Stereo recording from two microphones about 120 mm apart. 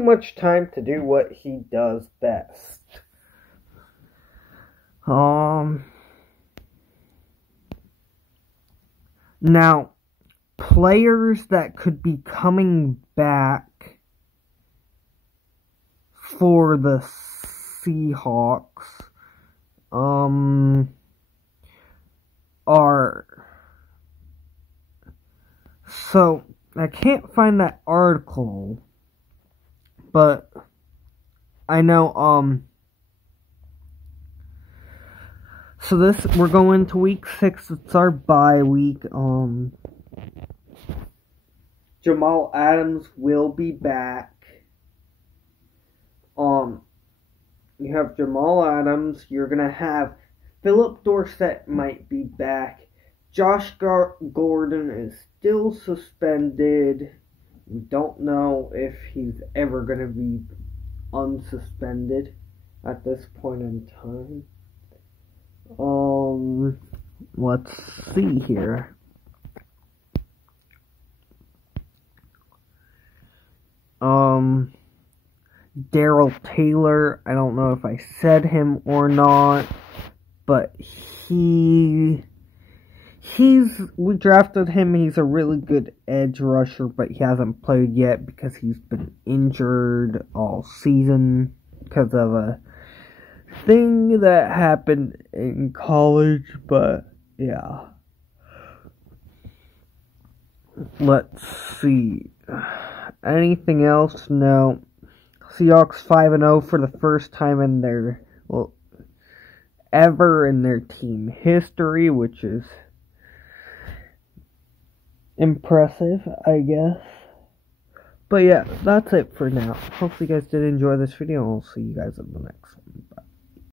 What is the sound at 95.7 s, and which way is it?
Speech, 40° right (ahead or behind).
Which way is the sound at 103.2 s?
30° right (ahead or behind).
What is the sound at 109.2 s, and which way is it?
Speech, 25° right (ahead or behind).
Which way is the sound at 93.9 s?
25° right (ahead or behind).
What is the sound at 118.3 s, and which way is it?
Speech, 15° right (ahead or behind).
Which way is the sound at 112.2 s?
15° right (ahead or behind).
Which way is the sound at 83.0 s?
25° right (ahead or behind).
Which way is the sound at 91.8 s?
20° right (ahead or behind).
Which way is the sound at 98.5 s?
35° right (ahead or behind).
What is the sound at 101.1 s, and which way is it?
Speech, 25° right (ahead or behind).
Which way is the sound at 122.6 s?
5° right (ahead or behind).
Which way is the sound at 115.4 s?
45° right (ahead or behind).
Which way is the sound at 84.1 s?
35° right (ahead or behind).